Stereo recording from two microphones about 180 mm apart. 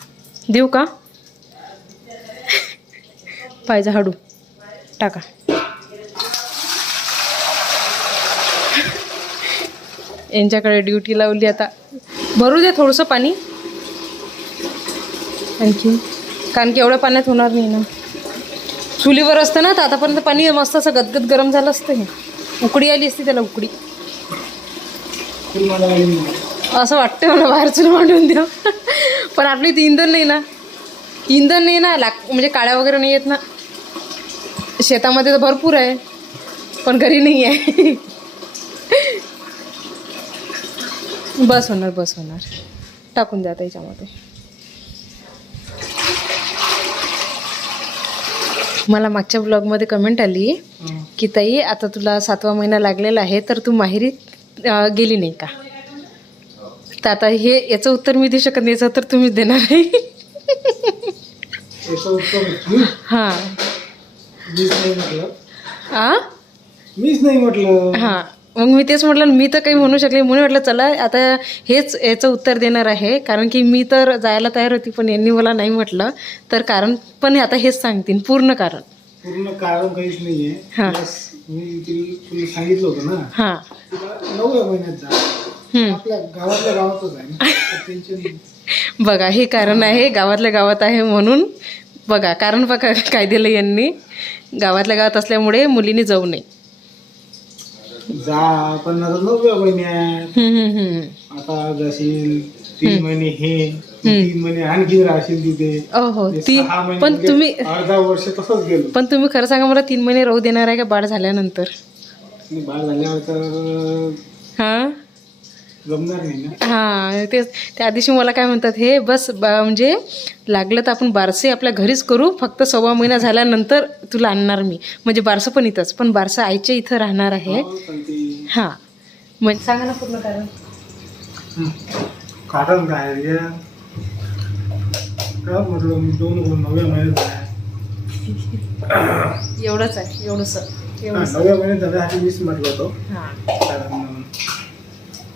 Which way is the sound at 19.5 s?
20° right (ahead or behind).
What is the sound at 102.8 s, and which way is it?
Speech, 10° right (ahead or behind).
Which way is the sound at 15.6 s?
15° right (ahead or behind).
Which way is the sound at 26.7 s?
15° right (ahead or behind).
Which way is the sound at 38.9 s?
15° right (ahead or behind).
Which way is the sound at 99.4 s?
15° right (ahead or behind).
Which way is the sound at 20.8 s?
20° right (ahead or behind).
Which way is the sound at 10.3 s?
25° right (ahead or behind).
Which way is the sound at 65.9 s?
15° right (ahead or behind).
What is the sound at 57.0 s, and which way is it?
A woman's voice, 15° right (ahead or behind).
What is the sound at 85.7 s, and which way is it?
Speech, 10° right (ahead or behind).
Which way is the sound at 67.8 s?
10° right (ahead or behind).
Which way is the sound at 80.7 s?
10° right (ahead or behind).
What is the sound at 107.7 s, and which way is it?
A woman's voice, 15° right (ahead or behind).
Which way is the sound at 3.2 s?
10° right (ahead or behind).